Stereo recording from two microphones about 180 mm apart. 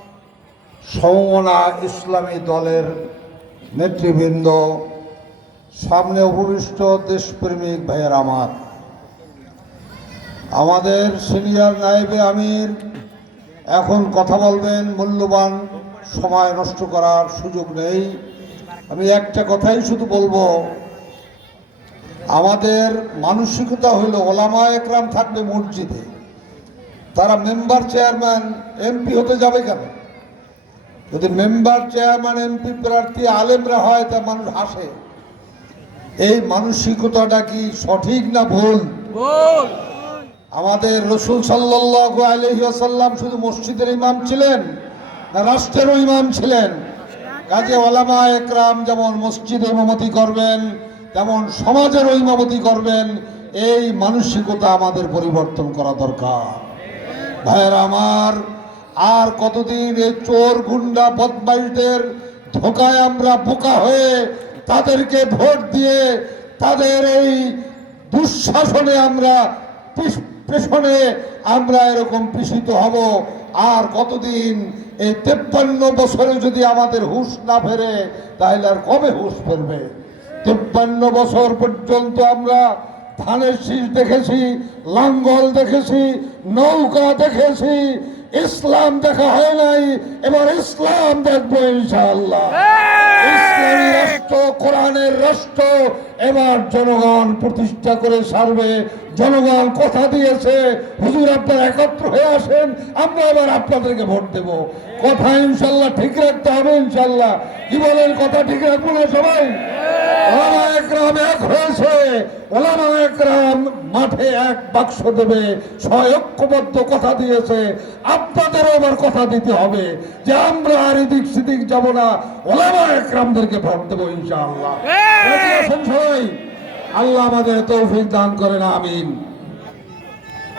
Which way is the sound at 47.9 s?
35° right (ahead or behind).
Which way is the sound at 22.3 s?
35° right (ahead or behind).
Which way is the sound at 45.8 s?
35° right (ahead or behind).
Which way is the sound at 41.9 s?
35° right (ahead or behind).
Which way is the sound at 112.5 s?
30° right (ahead or behind).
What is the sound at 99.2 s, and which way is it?
A man's voice, 35° right (ahead or behind).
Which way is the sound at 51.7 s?
35° right (ahead or behind).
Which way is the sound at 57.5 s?
40° right (ahead or behind).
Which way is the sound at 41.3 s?
45° right (ahead or behind).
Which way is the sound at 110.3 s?
30° right (ahead or behind).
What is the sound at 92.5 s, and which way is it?
Speech, 5° right (ahead or behind).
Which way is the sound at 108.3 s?
30° right (ahead or behind).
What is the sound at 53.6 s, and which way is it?
A man's voice, 40° right (ahead or behind).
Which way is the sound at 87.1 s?
30° right (ahead or behind).